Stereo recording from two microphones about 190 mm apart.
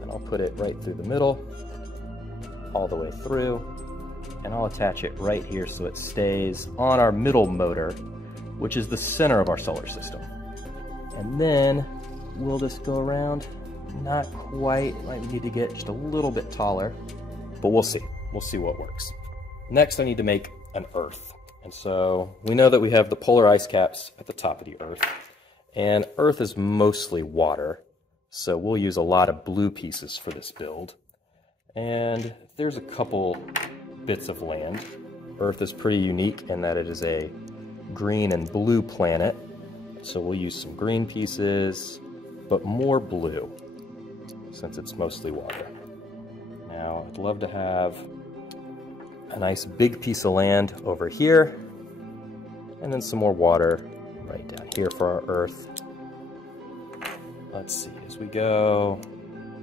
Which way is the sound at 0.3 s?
20° left (ahead or behind).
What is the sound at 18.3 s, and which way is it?
Speech, 40° left (ahead or behind).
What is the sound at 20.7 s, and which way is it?
Speech, 35° left (ahead or behind).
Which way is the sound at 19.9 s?
55° left (ahead or behind).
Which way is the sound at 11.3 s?
20° left (ahead or behind).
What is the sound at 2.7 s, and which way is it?
Speech, 20° left (ahead or behind).